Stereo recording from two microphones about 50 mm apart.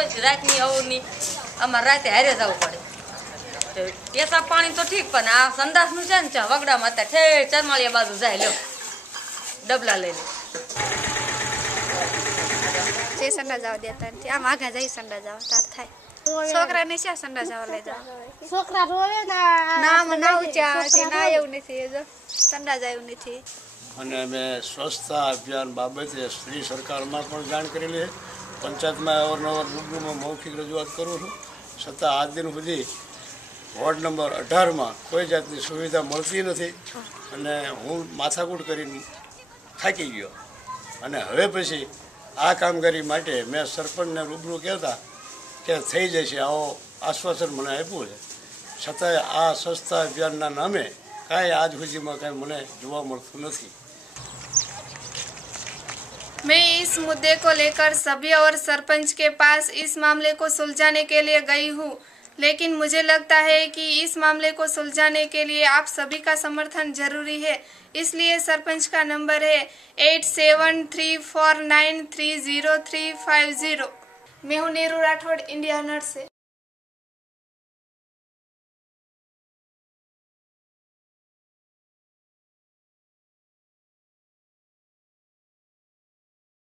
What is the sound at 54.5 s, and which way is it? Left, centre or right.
Duck, right.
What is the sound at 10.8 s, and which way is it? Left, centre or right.
Engine, left.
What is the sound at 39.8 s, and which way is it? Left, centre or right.
A man's voice, centre.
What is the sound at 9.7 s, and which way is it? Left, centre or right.
A woman's voice, centre.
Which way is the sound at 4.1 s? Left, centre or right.
Centre.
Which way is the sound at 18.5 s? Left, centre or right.
Left.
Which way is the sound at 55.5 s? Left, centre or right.
Right.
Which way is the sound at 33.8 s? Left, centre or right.
Centre.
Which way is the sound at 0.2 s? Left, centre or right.
Centre.